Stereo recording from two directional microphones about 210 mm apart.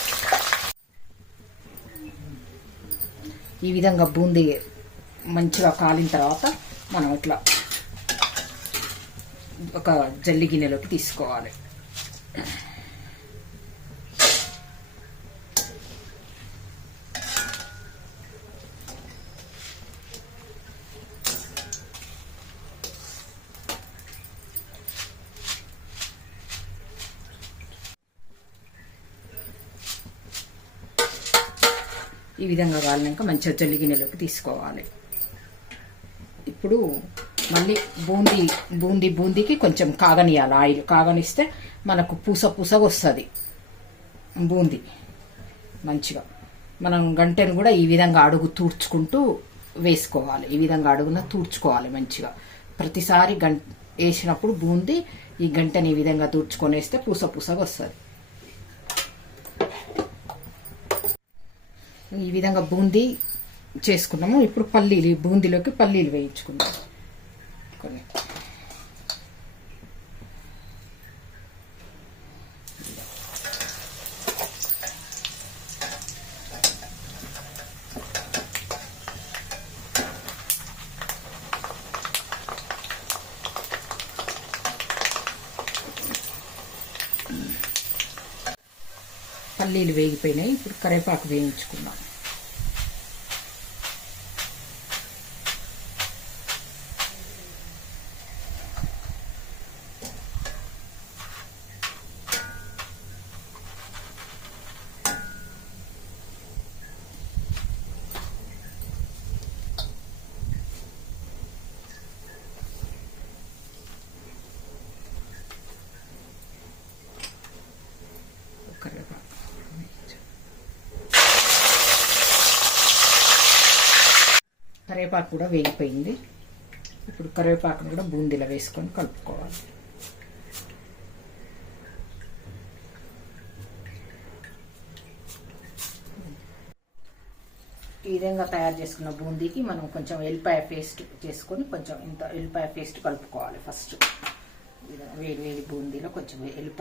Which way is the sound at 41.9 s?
55° left (ahead or behind).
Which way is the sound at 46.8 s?
55° left (ahead or behind).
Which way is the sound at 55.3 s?
50° left (ahead or behind).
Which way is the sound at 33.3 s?
55° left (ahead or behind).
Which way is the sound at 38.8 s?
55° left (ahead or behind).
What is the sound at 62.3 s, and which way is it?
Speech, 55° left (ahead or behind).